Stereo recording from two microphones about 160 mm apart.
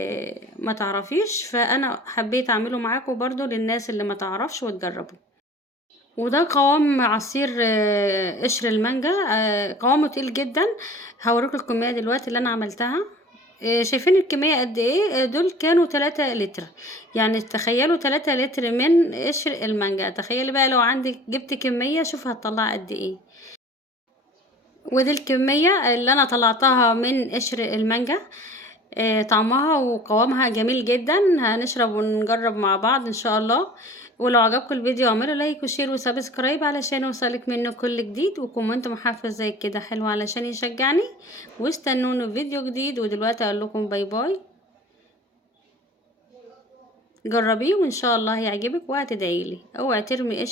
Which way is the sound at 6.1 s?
15° left (ahead or behind).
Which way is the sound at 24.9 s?
20° left (ahead or behind).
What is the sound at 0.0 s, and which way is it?
Speech, 15° left (ahead or behind).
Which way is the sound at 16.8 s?
20° left (ahead or behind).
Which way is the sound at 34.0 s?
20° left (ahead or behind).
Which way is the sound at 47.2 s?
20° left (ahead or behind).